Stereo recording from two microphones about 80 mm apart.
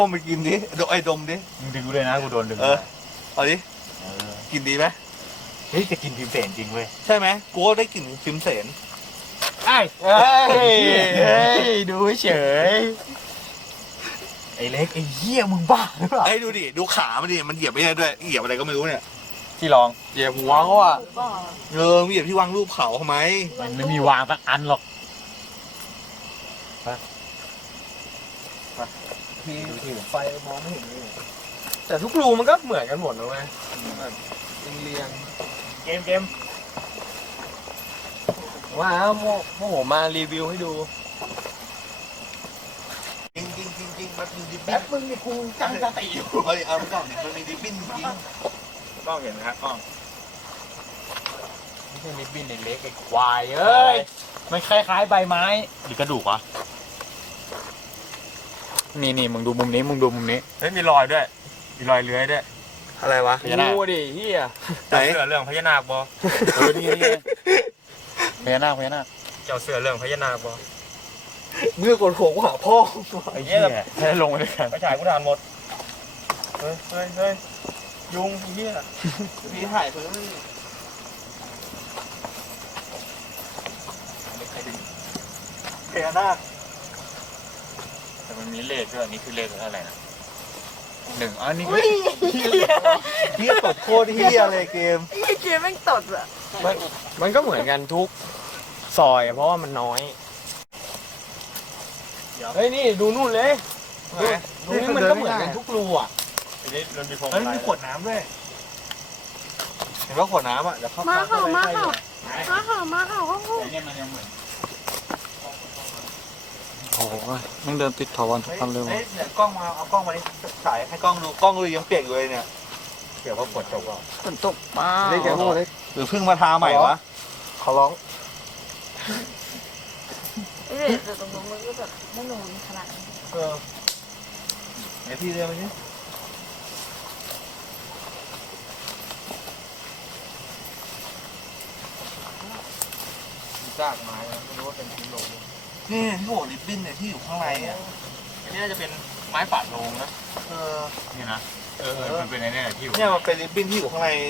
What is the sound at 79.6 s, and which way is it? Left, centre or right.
Speech, centre.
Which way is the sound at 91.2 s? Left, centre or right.
Centre.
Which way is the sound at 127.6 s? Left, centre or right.
Left.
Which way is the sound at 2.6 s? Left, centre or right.
Centre.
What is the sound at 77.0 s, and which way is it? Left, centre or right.
Speech, right.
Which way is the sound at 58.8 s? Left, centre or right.
Left.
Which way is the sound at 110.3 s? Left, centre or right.
Centre.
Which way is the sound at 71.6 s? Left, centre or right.
Left.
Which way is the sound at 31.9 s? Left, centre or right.
Centre.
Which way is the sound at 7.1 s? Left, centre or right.
Left.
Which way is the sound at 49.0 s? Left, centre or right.
Right.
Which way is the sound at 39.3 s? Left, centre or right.
Right.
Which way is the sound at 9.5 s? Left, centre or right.
Centre.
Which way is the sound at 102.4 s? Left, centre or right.
Centre.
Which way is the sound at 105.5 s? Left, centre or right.
Centre.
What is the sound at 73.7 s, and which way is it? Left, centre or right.
Speech, left.